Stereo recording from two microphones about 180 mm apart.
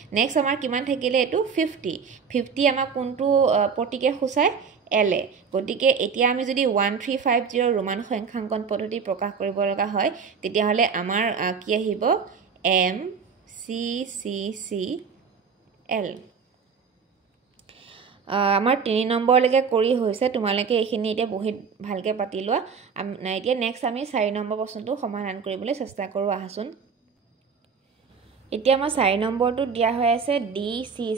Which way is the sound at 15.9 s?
45° right (ahead or behind).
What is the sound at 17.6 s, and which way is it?
Speech, 30° right (ahead or behind).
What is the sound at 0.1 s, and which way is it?
A woman's voice, 45° right (ahead or behind).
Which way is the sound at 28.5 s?
35° right (ahead or behind).